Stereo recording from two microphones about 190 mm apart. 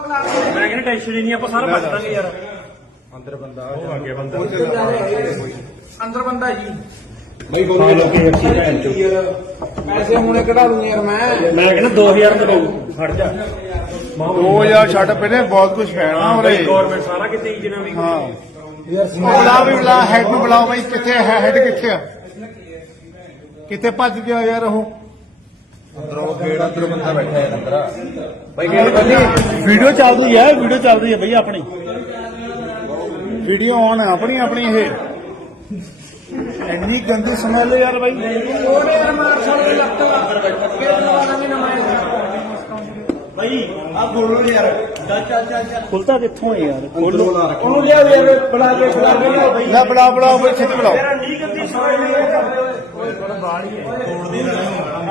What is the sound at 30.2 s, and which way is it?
A man's voice, 30° right (ahead or behind).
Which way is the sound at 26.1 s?
5° right (ahead or behind).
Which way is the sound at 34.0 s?
10° right (ahead or behind).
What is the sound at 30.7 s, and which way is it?
A man's voice, 40° right (ahead or behind).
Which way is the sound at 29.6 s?
15° right (ahead or behind).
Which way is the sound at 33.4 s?
25° right (ahead or behind).